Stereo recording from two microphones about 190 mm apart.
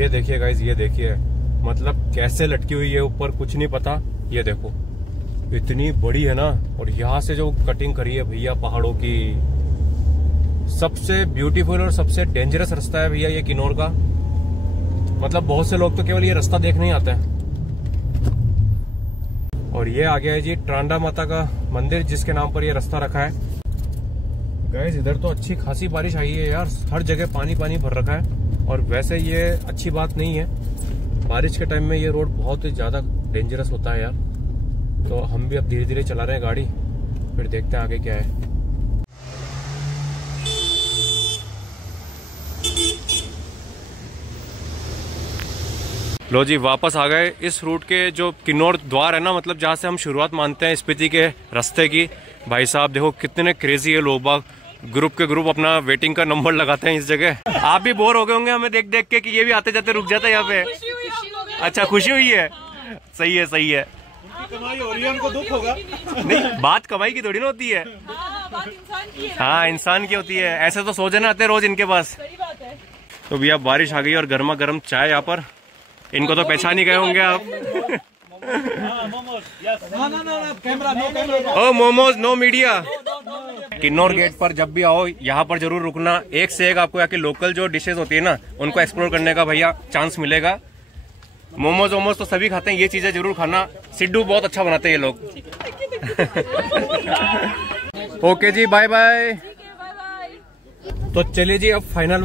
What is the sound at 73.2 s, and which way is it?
Speech, 5° left (ahead or behind).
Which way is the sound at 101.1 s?
10° right (ahead or behind).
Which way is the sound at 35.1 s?
20° right (ahead or behind).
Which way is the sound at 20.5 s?
15° right (ahead or behind).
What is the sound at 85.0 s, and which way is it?
A man's voice, 5° right (ahead or behind).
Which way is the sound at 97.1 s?
10° left (ahead or behind).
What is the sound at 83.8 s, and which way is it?
Speech, 10° right (ahead or behind).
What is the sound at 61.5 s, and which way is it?
A man's voice, centre (ahead or behind).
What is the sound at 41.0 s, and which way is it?
Vehicle, 5° left (ahead or behind).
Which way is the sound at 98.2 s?
10° right (ahead or behind).